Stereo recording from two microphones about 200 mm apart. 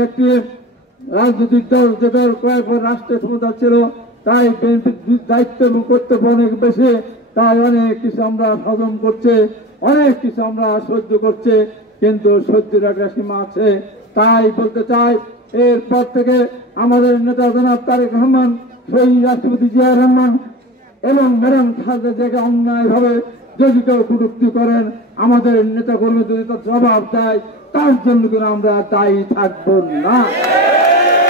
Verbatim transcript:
একটি রাজনৈতিক দল যে দল কয়েকবার রাষ্ট্রের ক্ষমতা ছিল তাই বিএনপির দায়িত্ব এবং কর্তব্য অনেক বেশি, তাই অনেক কিছু আমরা হজম করছে, অনেক কিছু আমরা সহ্য করছে, কিন্তু সহ্যের একটা সীমা আছে। তাই বলতে চাই এরপর থেকে আমাদের নেতা জনাব তারেক রহমান, শহীদ রাষ্ট্রপতি জিয়া রহমান এবং ম্যাডাম খালেদা জিয়াকে অন্যায়ভাবে যদি কেউ কটূক্তি করেন, আমাদের নেতা কর্মী যদি তার জবাব দেয়, তার জন্য আমরা দায়ী থাকবো না।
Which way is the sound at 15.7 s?
60° left (ahead or behind).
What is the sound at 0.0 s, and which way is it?
A man's voice, 60° left (ahead or behind).